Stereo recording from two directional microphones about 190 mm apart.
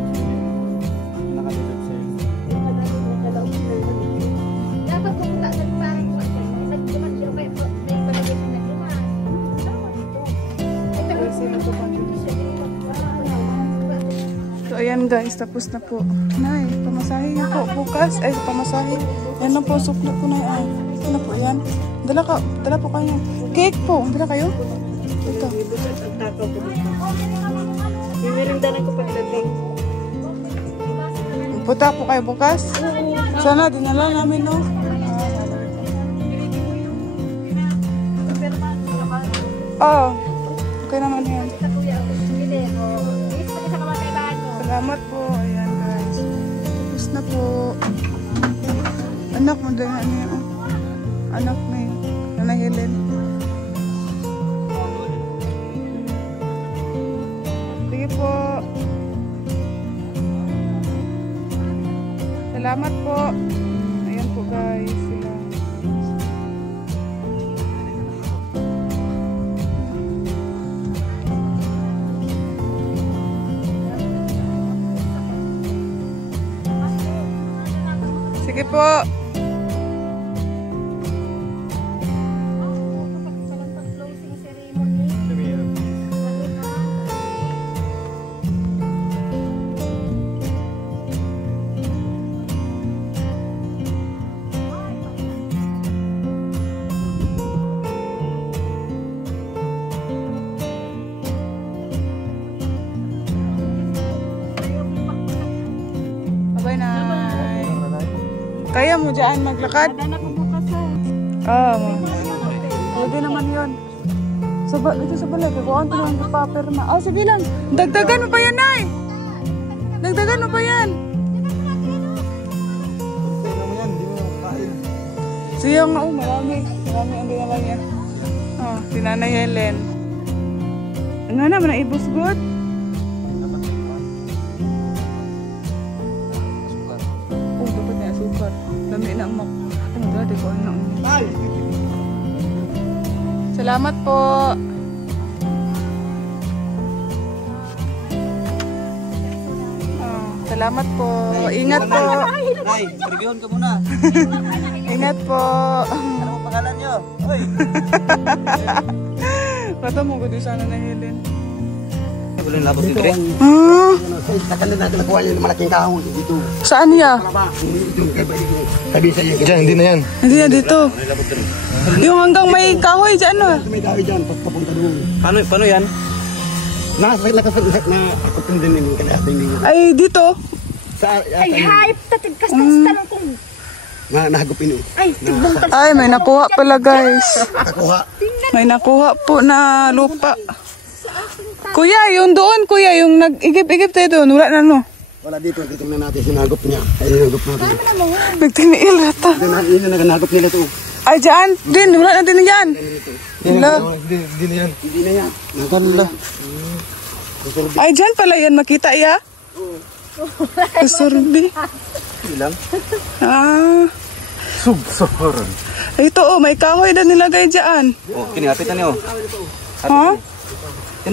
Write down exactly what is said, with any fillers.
Nakadulog sa'yo. Dapat pumunta sa parang nagduman siya may palagay siya nagduman. Ito kasi nagduman siya. So ayan guys, tapos na po. Nay, pamasahe niyo po bukas. Ay, pamasahe. Yan na po, sukli po na yan. Ito na po yan. Dala, ka, dala po kayo. Cake po. Dala kayo? Ito. Mimirindanan ko pagdating. Punta po kayo bukas? Sana, dinala namin, no? Oo. Oh, okay naman yan. Salamat po. Ayan, guys. Tapos na po. Anak mo din. Ano yun? Anak na yun. Nana Helen. Sige po. Salamat po. Ayan po guys. Sila. Sige po. Kaya mo dyan maglakad? Ada na po bukas ah. Oo. Pwede naman yun. So, ito sa balay. Kikuhaan ko lang yung paper na. Ah, sige lang. Dagdagan mo pa yan, Nay. Dagdagan mo pa yan. Siya nga, oh, marami. Marami ang dinala niya. Oh, si Nanay Helen. Ano naman ang ibusgot? Dami na mo. Ano dati ko ano. Salamat po. Oh, salamat po. Ingat po. Nay, pergion ka muna. Ingat po. Ano mo pangalan niyo? Oy. Pata mo gud sana na Helen. Bulan labos dito rin. Ah. Sa kanila natin nakuha yung malaking kahon dito. Saan niya? Sabi sa iyo. Diyan, hindi na yan. Hindi na dito. Yung hanggang may kahoy dyan, no? May kahoy dyan, papunta doon. Paano, paano yan? Nakasakit na akopin din yung kalating ninyo. Ay, dito? Ay, hype! Tatigkas-tas tanong kong... Nahagupin yun. Ay, may nakuha pala, guys. Nakuha. May nakuha po na lupa. Kuya, yung doon, kuya, yung nag-igip-igip tayo doon, wala na no? Wala dito, titingnan natin, sinagop niya. Ay, sinagop natin. Nagtiniil rata. Yun na naghanagop nila to. Ay, dyan, din, wala na din yan. Hindi na yan. Hindi na yan. Ay, dyan pala yan, makita ya? Oo. Kasurbi. Ilang? Ah. Sub-saharan. Ito oh, may kahoy na nilagay dyan. Oh, kiniapit na niyo. Ha?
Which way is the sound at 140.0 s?
Centre (ahead or behind).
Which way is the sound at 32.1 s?
20° left (ahead or behind).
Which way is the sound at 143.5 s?
Centre (ahead or behind).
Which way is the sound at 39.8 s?
10° left (ahead or behind).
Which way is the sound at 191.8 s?
20° left (ahead or behind).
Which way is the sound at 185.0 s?
55° left (ahead or behind).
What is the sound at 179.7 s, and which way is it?
Speech, 40° left (ahead or behind).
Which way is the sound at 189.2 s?
30° left (ahead or behind).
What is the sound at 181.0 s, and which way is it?
Speech, 55° left (ahead or behind).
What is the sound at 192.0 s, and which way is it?
Speech, centre (ahead or behind).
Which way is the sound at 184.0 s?
40° left (ahead or behind).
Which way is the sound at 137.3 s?
Centre (ahead or behind).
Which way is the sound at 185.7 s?
20° left (ahead or behind).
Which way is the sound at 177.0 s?
60° left (ahead or behind).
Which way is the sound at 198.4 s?
15° left (ahead or behind).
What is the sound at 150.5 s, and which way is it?
Speech, 15° left (ahead or behind).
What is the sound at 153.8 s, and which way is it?
Speech, 15° left (ahead or behind).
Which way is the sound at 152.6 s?
35° right (ahead or behind).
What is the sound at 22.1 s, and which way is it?
Music, 20° left (ahead or behind).